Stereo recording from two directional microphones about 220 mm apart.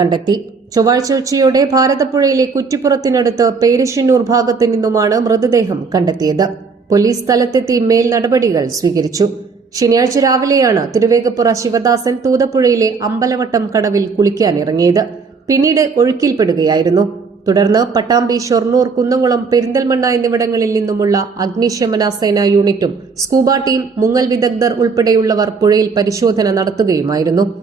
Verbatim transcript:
കണ്ടെത്തി. ചൊവ്വാഴ്ച ഉച്ചയോടെ ഭാരതപ്പുഴയിലെ കുറ്റിപ്പുറത്തിനടുത്ത് പേരിശ്ശന്നൂർ ഭാഗത്തു നിന്നുമാണ് മൃതദേഹം കണ്ടെത്തിയത്. പോലീസ് സ്ഥലത്തെത്തി മേൽ നടപടികൾ സ്വീകരിച്ചു. ശനിയാഴ്ച രാവിലെയാണ് തിരുവേഗപ്പുറ ശിവദാസൻ തൂതപ്പുഴയിലെ അമ്പലവട്ടം കടവിൽ കുളിക്കാനിറങ്ങിയത്. പിന്നീട് ഒഴുക്കിൽപ്പെടുകയായിരുന്നു. തുടർന്ന് പട്ടാമ്പി, ഷൊർണൂർ, കുന്നംകുളം, പെരിന്തൽമണ്ണ എന്നിവിടങ്ങളിൽ നിന്നുമുള്ള അഗ്നിശമന സേനാ യൂണിറ്റും സ്കൂബ ടീം, മുങ്ങൽ വിദഗ്ധർ ഉൾപ്പെടെയുള്ളവർ പുഴയിൽ പരിശോധന നടത്തുകയുമായിരുന്നു.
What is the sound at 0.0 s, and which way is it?
Speech, 20° right (ahead or behind).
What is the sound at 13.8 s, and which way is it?
Speech, 15° right (ahead or behind).